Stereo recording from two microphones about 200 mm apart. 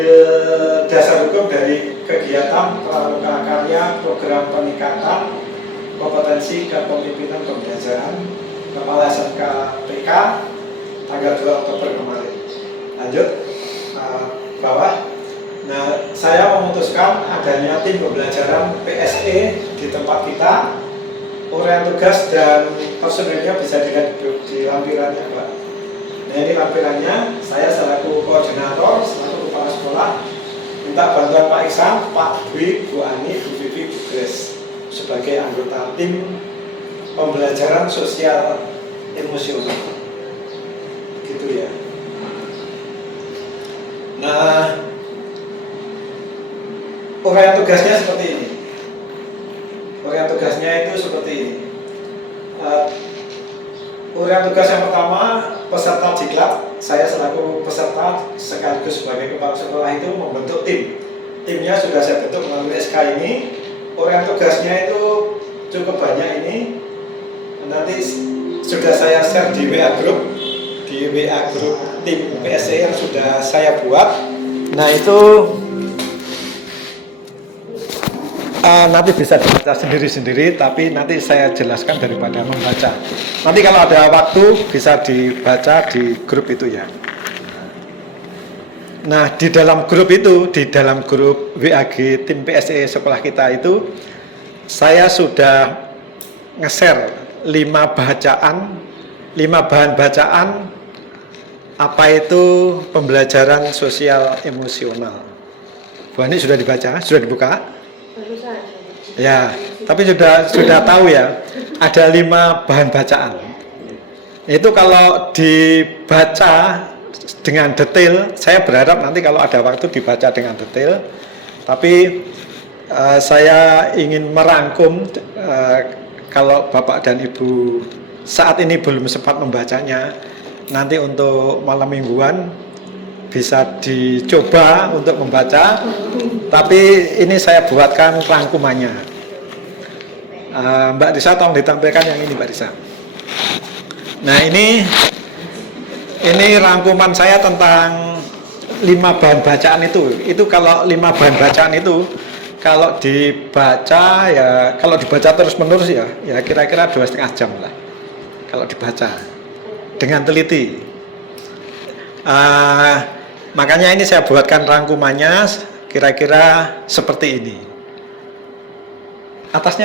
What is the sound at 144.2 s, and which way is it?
A man's voice, 60° right (ahead or behind).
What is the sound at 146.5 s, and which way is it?
A man's voice, 60° right (ahead or behind).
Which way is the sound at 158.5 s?
55° right (ahead or behind).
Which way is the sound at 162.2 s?
65° right (ahead or behind).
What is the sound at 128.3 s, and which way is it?
A man's voice, 55° right (ahead or behind).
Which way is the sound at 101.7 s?
65° right (ahead or behind).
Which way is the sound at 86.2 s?
60° right (ahead or behind).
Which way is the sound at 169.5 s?
50° right (ahead or behind).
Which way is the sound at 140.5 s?
60° right (ahead or behind).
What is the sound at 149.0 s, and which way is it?
Mantra, 55° right (ahead or behind).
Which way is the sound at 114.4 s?
55° right (ahead or behind).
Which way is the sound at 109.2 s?
60° right (ahead or behind).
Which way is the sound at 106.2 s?
60° right (ahead or behind).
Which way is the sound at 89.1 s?
60° right (ahead or behind).